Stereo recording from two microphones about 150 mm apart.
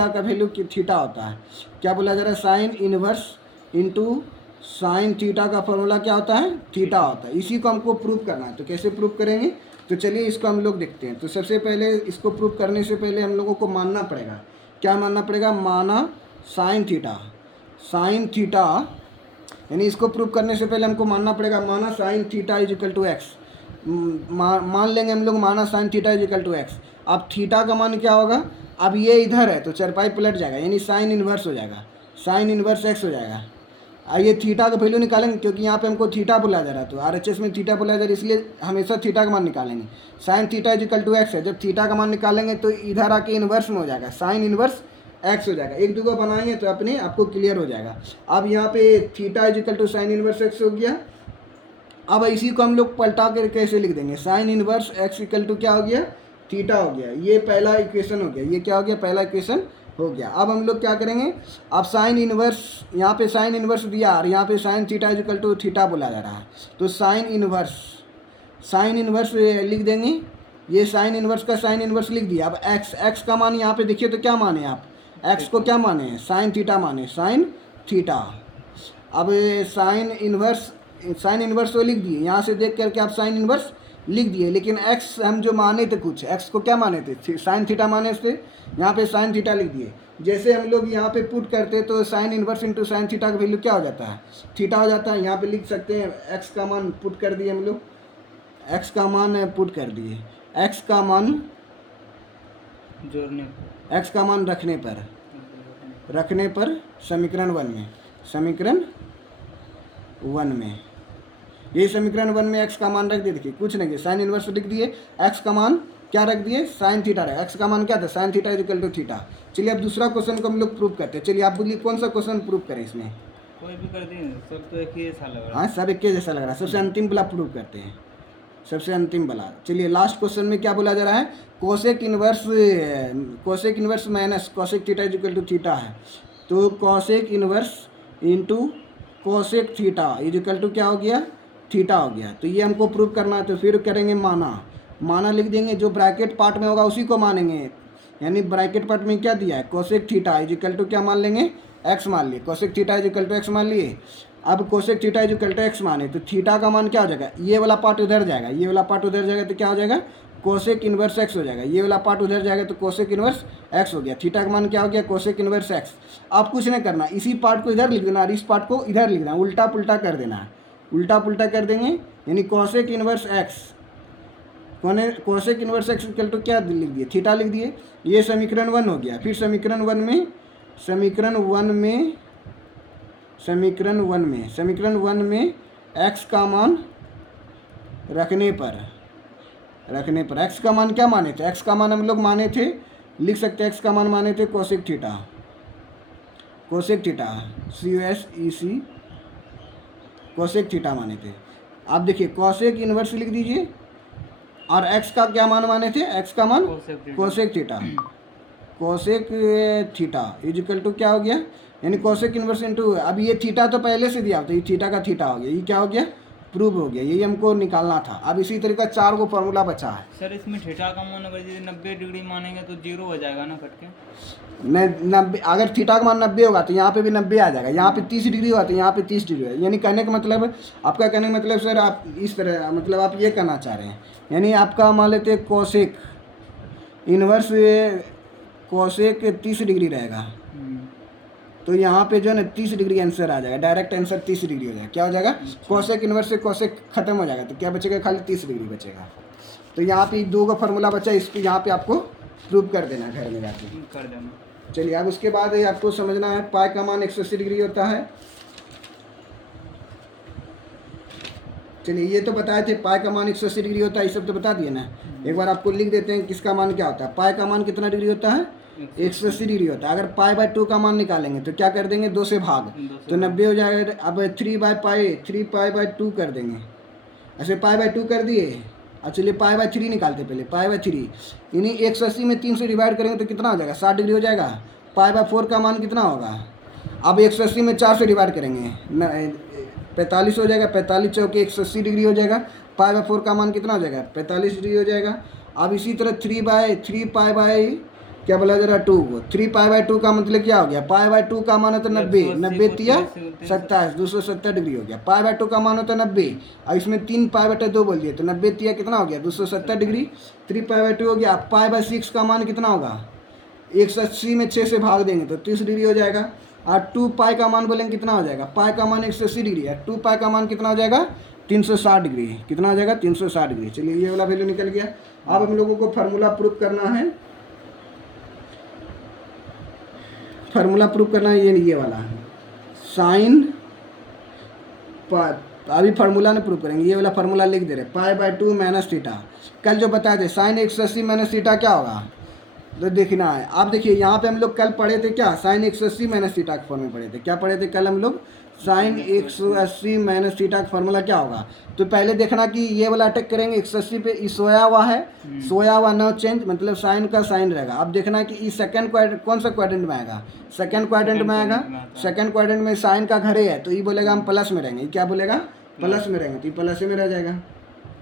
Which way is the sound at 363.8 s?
30° right (ahead or behind).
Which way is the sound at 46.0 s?
45° right (ahead or behind).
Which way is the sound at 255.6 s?
45° right (ahead or behind).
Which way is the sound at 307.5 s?
30° right (ahead or behind).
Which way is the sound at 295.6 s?
30° right (ahead or behind).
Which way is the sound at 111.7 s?
40° right (ahead or behind).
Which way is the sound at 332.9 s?
45° right (ahead or behind).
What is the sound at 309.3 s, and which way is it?
A man's voice, 35° right (ahead or behind).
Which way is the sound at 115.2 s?
30° right (ahead or behind).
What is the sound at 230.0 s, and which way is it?
A man's voice, 30° right (ahead or behind).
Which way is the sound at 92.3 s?
25° right (ahead or behind).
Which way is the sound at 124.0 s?
75° left (ahead or behind).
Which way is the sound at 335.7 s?
40° right (ahead or behind).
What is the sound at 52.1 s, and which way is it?
A man's voice, 40° right (ahead or behind).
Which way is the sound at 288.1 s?
35° right (ahead or behind).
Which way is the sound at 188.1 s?
40° right (ahead or behind).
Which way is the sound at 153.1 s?
35° right (ahead or behind).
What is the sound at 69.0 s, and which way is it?
A man's voice, 35° right (ahead or behind).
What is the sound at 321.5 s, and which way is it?
A man's voice, 40° right (ahead or behind).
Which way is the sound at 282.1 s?
90° right.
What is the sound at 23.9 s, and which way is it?
A man's voice, 35° right (ahead or behind).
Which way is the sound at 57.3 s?
45° right (ahead or behind).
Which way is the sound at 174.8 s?
40° right (ahead or behind).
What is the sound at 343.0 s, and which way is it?
Speech, 30° right (ahead or behind).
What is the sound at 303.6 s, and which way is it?
A man's voice, 40° right (ahead or behind).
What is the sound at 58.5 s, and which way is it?
A man's voice, 30° right (ahead or behind).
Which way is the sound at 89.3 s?
35° right (ahead or behind).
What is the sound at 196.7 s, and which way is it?
Speech, 45° right (ahead or behind).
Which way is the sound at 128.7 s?
45° right (ahead or behind).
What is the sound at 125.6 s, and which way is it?
A man's voice, 40° right (ahead or behind).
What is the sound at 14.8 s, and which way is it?
A man's voice, 40° right (ahead or behind).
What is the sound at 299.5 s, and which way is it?
A man's voice, 30° right (ahead or behind).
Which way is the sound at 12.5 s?
35° right (ahead or behind).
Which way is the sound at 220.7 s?
60° left (ahead or behind).